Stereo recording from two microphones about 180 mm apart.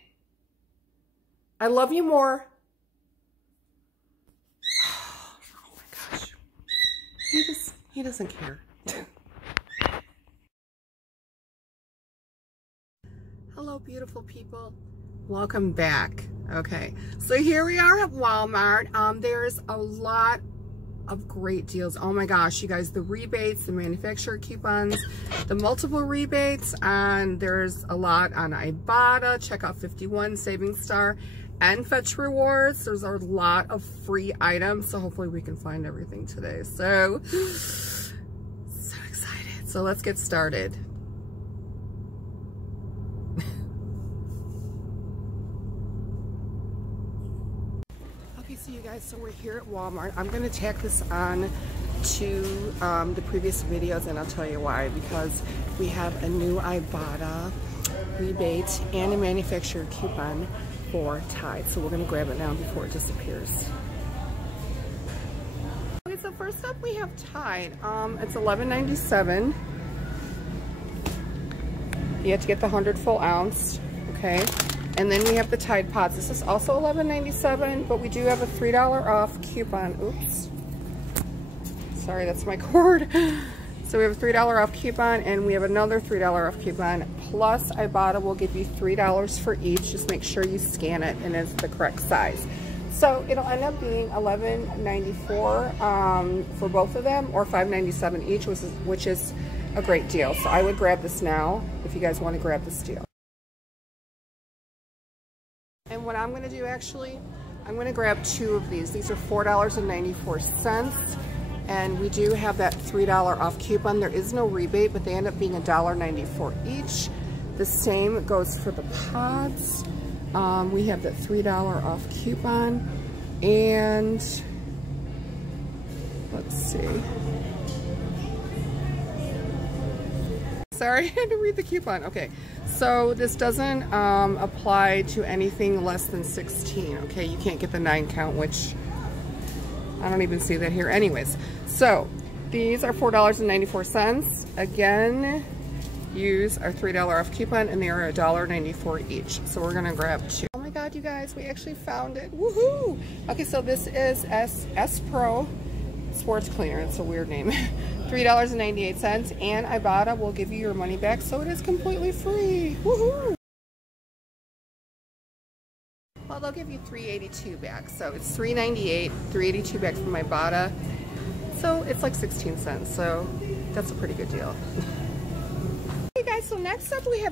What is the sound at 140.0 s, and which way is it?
A woman's voice, 10° left (ahead or behind).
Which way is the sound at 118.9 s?
20° right (ahead or behind).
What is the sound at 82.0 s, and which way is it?
A woman's voice, 5° right (ahead or behind).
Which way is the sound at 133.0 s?
Centre (ahead or behind).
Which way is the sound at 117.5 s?
15° right (ahead or behind).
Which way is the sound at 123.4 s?
15° right (ahead or behind).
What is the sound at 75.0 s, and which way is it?
Speech, centre (ahead or behind).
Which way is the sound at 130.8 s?
Centre (ahead or behind).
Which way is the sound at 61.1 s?
10° left (ahead or behind).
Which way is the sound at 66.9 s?
5° right (ahead or behind).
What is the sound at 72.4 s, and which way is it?
A woman's voice, 10° right (ahead or behind).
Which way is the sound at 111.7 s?
5° right (ahead or behind).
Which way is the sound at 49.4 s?
Centre (ahead or behind).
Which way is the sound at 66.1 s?
5° right (ahead or behind).